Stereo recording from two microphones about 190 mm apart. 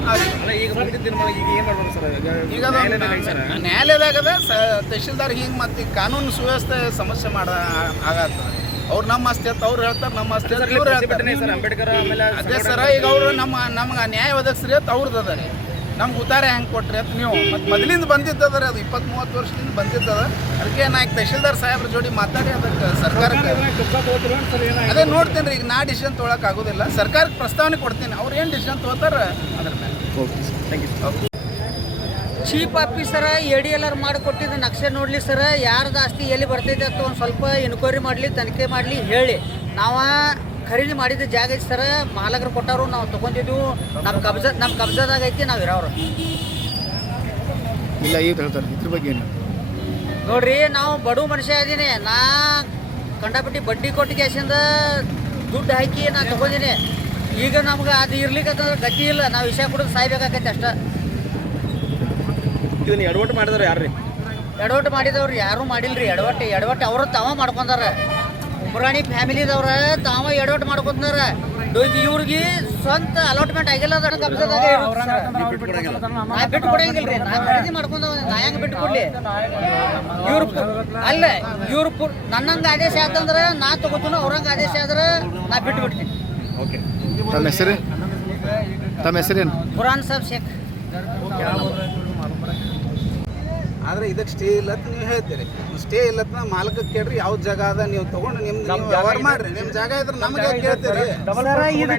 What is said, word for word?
ಈಗ ನ್ಯಾಯಾಲಯದಾಗದ ತಹಶೀಲ್ದಾರ್ ಹಿಂಗೆ ಮತ್ತು ಕಾನೂನು ಸುವ್ಯವಸ್ಥೆ ಸಮಸ್ಯೆ ಮಾಡ ಆಗತ್ತದ. ಅವ್ರು ನಮ್ಮ ಆಸ್ತಿ ಅಂತ ಅವ್ರು ಹೇಳ್ತಾರೆ, ನಮ್ಮ ಆಸ್ತಿ ಅಂತ ಇವ್ರು ಹೇಳ್ತಾರೆ ಸರ್. ಅಂಬೇಡ್ಕರ್ ಆಮೇಲೆ ಅದೇ ಸರ ಈಗ ಅವರು ನಮ್ಮ ನಮ್ಗೆ ನ್ಯಾಯ ಒದಗಿಸ್ರಿ ಅಂತ ಅವ್ರದ್ದು ಅದಾರೆ, ನಮ್ಗೆ ಉತ್ತಾರ ಹೆಂಗೆ ಕೊಟ್ರಿ ಅಂತ ನೀವು ಮತ್ತು ಮೊದಲಿಂದ ಬಂದಿದ್ದದ ಅದು ಇಪ್ಪತ್ತು ಮೂವತ್ತು ವರ್ಷದಿಂದ ಬಂದಿದ್ದದ. ಅದಕ್ಕೆ ನಾ ಈಗ ತಹಶೀಲ್ದಾರ್ ಸಾಹೇಬ್ರ ಜೋಡಿ ಮಾತಾಡಿ ಅದಕ್ಕೆ ಸರ್ಕಾರಕ್ಕೆ ಅದೇ ನೋಡ್ತೀನಿ ರೀ. ಈಗ ನಾ ಡಿಸಿಷನ್ ತೊಗೊಳಕ್ಕೆ ಆಗೋದಿಲ್ಲ, ಸರ್ಕಾರಕ್ಕೆ ಪ್ರಸ್ತಾವನೆ ಕೊಡ್ತೀನಿ, ಅವ್ರು ಏನು ಡಿಸಿಷನ್ ತೊಗೋತಾರೆ ಅದ್ರ ಮೇಲೆ. Okay thank you. Okay chief ಆಫೀಸರ A D L R ಮಾಡಿಕೊಟ್ಟಿದ್ದು ನಕ್ಷೆ ನೋಡಲಿ ಸರ, ಯಾರ್ದು ಆಸ್ತಿ ಎಲ್ಲಿ ಬರ್ತೈತೆ ಅಂತ ಒಂದು ಸ್ವಲ್ಪ ಎನ್ಕ್ವೈರಿ ಮಾಡಲಿ, ತನಿಖೆ ಮಾಡಲಿ, ಹೇಳಿ. ನಾವು ಖರೀದಿ ಮಾಡಿದ ಜಾಗ ಐತಿ ಸರ, ಮಾಲಕರು ಕೊಟ್ಟರು, ನಾವು ತೊಗೊಂಡಿದ್ದೀವಿ, ನಮ್ಮ ಕಬ್ಜ ನಮ್ಮ ಕಬ್ಜಾದಾಗ ಐತಿ, ನಾವು ಇರೋರು ಇಲ್ಲ ಈಗ ಹೇಳ್ತಾರೆ ಇದ್ರ ಬಗ್ಗೆ ನೋಡ್ರಿ. ನಾವು ಬಡವ ಮನುಷ್ಯ ಇದ್ದೀನಿ, ನಾ ಕಂಡಪಟ್ಟಿ ಬಡ್ಡಿ ಕೊಟ್ಟು ಕ್ಯಾಶಿಂದ ದುಡ್ಡು ಹಾಕಿ ನಾ ತೊಗೊಂಡಿನಿ. ಈಗ ನಮ್ಗೆ ಅದು ಇರ್ಲಿಕ್ಕೆ ಗತಿ ಇಲ್ಲ, ನಾವು ವಿಷಯ ಕೊಡೋದು ಸಾಯ್ಬೇಕಾಗೈತೆ ಅಷ್ಟೇ. ಇದನ್ನ ಎಡವಟ್ಟು ಮಾಡಿದವ್ರು ಯಾರು ರೀ? ಎಡವಟ್ಟು ಮಾಡಿದವ್ರು ಯಾರೂ ಮಾಡಿಲ್ರಿ. ಎಡವಟ್ಟು ಎಡವಟ್ಟು ಅವರು ತಾವ ಮಾಡ್ಕೊಂಡಾರ, ಉಮ್ರಾಣಿ ಫ್ಯಾಮಿಲಿದವ್ರ ತಾವ ಎಡವಟ್ಟು ಮಾಡ್ಕೊಂತಾರ. ಇವ್ರಿಗೆ ಸ್ವಂತ ಅಲಾಟ್ಮೆಂಟ್ ಆಗಿಲ್ಲ, ಅದನ್ನ ಕಬ್ಜಾದಾಗ ನಾ ಬಿಟ್ಟು ಕೊಡಂಗಿಲ್ರಿ. ನಾ ಖರೀದಿ ಮಾಡ್ಕೊಂಡವ್ ನಾ ಹೆಂಗೆ ಬಿಟ್ಟು ಕೊಡ್ಲಿ? ಇವ್ರು ಅಲ್ಲ ಇವ್ರು ನನ್ನಂಗೆ ಆದೇಶ ಆತಂದ್ರೆ ನಾ ತಗೋತೀನಿ, ಅವ್ರಂಗೆ ಆದೇಶ ಆದ್ರೆ ನಾ ಬಿಟ್ಟು ಬಿಡ್ತೀನಿ. ಓಕೆ ತಮ್ಮ ಹೆಸರು? ತಮ್ಮ ಹೆಸರೇನು? ಖುರಾನ್ ಸಾಬ್ ಶೇಖ್. ಆದರೆ ಇದಕ್ಕೆ ಸ್ಟೇ ಇಲ್ಲ ಅಂತ ನೀವು ಹೇಳ್ತೀರಿ. ಸ್ಟೇ ಇಲ್ಲ ಅಂತ ಮಾಲಕ ಕೇಳ್ರಿ, ಯಾವ ಜಾಗ ಅದ ನೀವು ತಗೊಂಡು ನಿಮ್ದು ನೀವು ವ್ಯವಹಾರ ಮಾಡ್ರಿ. ನಿಮ್ಮ ಜಾಗ ಇದ್ರೆ ನಮಗೆ ಕೇಳ್ತೀರಿ.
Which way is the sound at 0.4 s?
55° left (ahead or behind).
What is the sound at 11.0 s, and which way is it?
A man's voice, 55° left (ahead or behind).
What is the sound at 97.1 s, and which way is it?
Speech, 15° left (ahead or behind).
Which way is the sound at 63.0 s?
50° right (ahead or behind).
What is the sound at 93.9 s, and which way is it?
Speech, 15° left (ahead or behind).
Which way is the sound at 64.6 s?
5° left (ahead or behind).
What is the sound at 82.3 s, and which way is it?
Speech, 5° left (ahead or behind).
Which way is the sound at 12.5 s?
5° left (ahead or behind).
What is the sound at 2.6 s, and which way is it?
Speech, 5° left (ahead or behind).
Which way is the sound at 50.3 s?
5° left (ahead or behind).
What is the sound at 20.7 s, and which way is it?
Speech, centre (ahead or behind).